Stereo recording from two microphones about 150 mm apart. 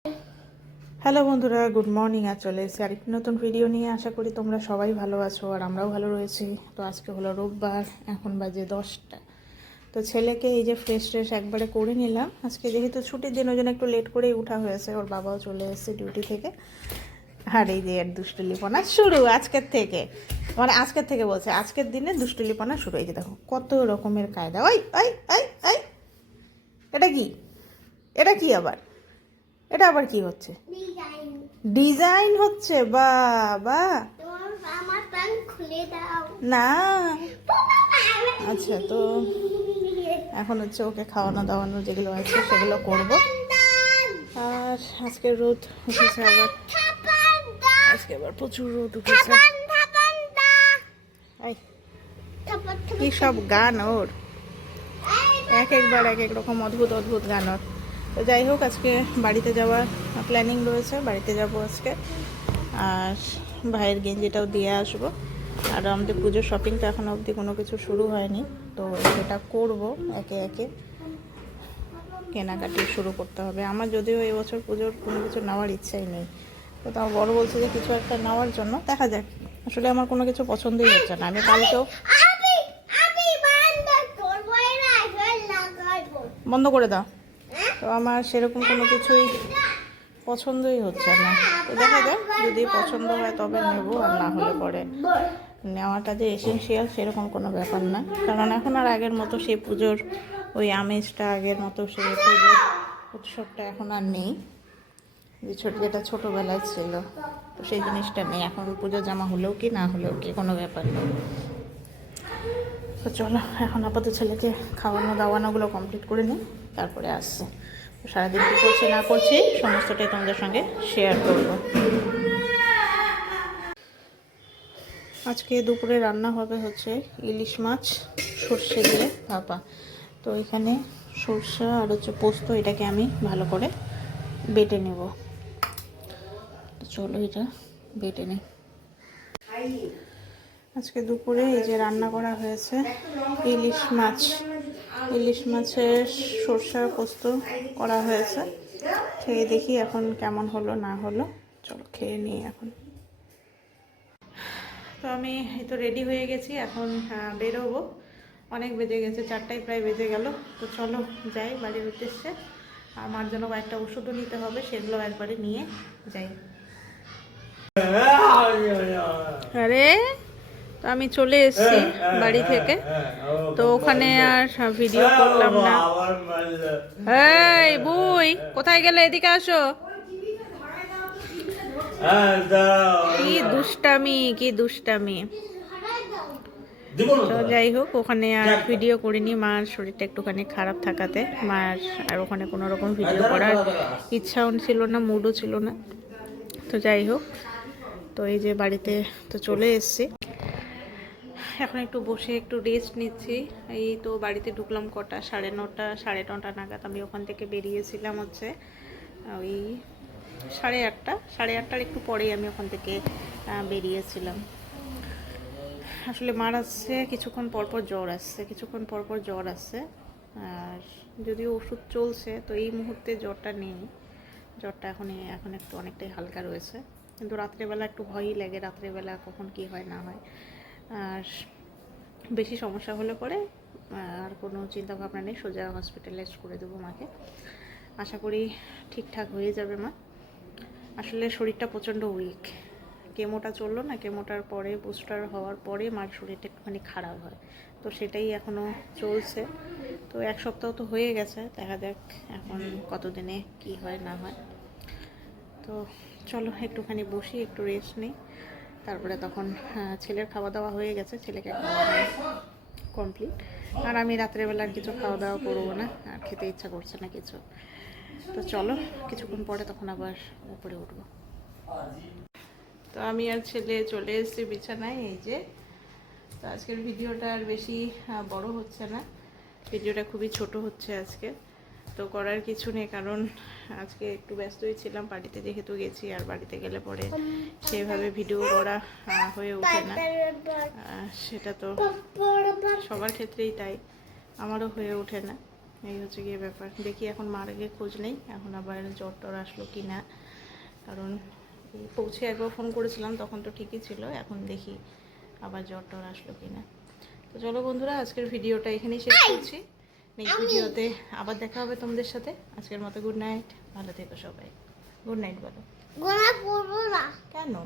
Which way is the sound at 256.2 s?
5° right (ahead or behind).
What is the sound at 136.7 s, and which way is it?
A woman's voice, 15° left (ahead or behind).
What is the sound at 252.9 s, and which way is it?
A woman's voice, 5° right (ahead or behind).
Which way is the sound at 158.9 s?
5° left (ahead or behind).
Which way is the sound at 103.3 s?
40° left (ahead or behind).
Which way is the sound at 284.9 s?
5° left (ahead or behind).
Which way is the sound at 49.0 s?
15° left (ahead or behind).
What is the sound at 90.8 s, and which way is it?
A woman's voice, 35° left (ahead or behind).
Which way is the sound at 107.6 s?
15° left (ahead or behind).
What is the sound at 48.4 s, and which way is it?
Speech, 35° left (ahead or behind).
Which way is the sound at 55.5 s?
20° left (ahead or behind).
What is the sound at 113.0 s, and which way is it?
A woman's voice, 10° left (ahead or behind).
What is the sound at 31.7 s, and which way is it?
A woman's voice, 25° left (ahead or behind).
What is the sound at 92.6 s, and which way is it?
Speech, 15° left (ahead or behind).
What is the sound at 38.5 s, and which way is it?
Music, 30° left (ahead or behind).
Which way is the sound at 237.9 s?
10° right (ahead or behind).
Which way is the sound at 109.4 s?
5° left (ahead or behind).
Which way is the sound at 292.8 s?
5° left (ahead or behind).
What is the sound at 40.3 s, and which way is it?
A woman's voice, 30° left (ahead or behind).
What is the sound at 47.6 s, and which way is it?
Child singing, 25° left (ahead or behind).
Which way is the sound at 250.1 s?
10° right (ahead or behind).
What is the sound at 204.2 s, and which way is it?
A woman's voice, centre (ahead or behind).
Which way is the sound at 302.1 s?
5° left (ahead or behind).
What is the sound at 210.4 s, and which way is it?
A woman's voice, 10° right (ahead or behind).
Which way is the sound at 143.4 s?
20° left (ahead or behind).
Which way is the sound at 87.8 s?
25° left (ahead or behind).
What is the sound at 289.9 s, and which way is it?
A child's voice, 70° left (ahead or behind).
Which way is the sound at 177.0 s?
Centre (ahead or behind).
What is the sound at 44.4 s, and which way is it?
A woman's voice, 30° left (ahead or behind).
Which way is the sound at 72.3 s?
15° left (ahead or behind).